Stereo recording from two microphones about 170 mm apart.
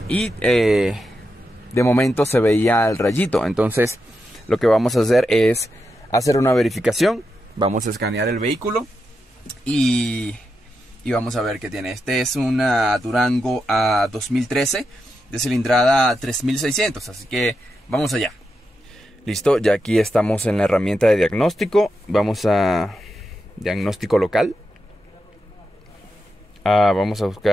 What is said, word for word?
y eh, de momento se veía el rayito. Entonces lo que vamos a hacer es hacer una verificación. Vamos a escanear el vehículo y, y vamos a ver qué tiene. Este es una Durango a dos mil trece de cilindrada tres mil seiscientos, así que vamos allá. Listo, ya aquí estamos en la herramienta de diagnóstico. Vamos a diagnóstico local. Ah, vamos a buscar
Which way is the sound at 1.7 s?
15° left (ahead or behind).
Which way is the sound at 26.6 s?
Centre (ahead or behind).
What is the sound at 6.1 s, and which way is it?
Speech, 20° left (ahead or behind).